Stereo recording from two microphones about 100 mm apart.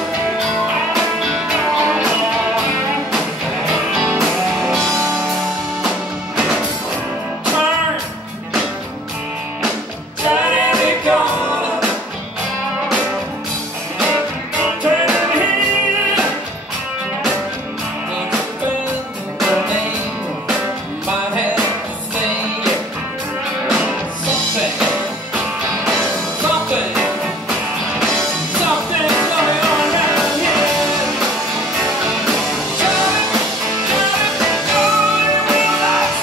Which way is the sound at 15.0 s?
15° right (ahead or behind).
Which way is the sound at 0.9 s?
Centre (ahead or behind).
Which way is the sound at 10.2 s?
15° right (ahead or behind).